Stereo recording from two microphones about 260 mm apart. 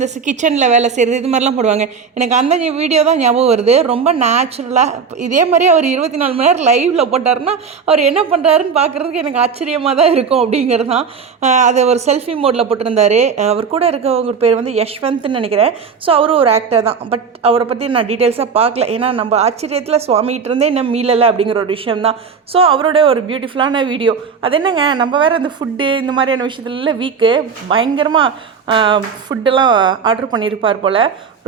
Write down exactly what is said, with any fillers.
இந்த கிச்சனில் வேலை செய்கிறது இது மாதிரிலாம் போடுவாங்க. எனக்கு அந்த வீடியோ தான் ஞாபகம் வருது. ரொம்ப நேச்சுரலாக இதே மாதிரி அவர் இருபத்தி நாலு மணி நேரம் லைவில் போட்டாருன்னா அவர் என்ன பண்ணுறாருன்னு பார்க்குறதுக்கு எனக்கு ஆச்சரியமாக தான் இருக்கும் அப்படிங்கிறது தான். அதை ஒரு செல்ஃபி மோடில் போட்டிருந்தார். அவர் கூட இருக்கவங்க பேர் வந்து யஷ்வந்த்னு நினைக்கிறேன். ஸோ அவரும் ஒரு ஆக்டர் தான். பட் அவரை பற்றி நான் டீட்டெயில்ஸாக பார்க்கல. ஏன்னா நம்ம ஆச்சரியத்தில் சுவாமிகிட்ட இருந்தே இன்னும் மீளலை அப்படிங்கிற ஒரு விஷயம் தான். ஸோ அவருடைய ஒரு பியூட்டிஃபுல்லான வீடியோ. அது என்னங்க, நம்ம வேறு இந்த ஃபுட்டு இந்த மாதிரியான விஷயத்துல வீக்கு பயங்கரமாக ஃபுட்டெல்லாம் ஆர்டர் பண்ணியிருப்பார் போல்.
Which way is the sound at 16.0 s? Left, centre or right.
Right.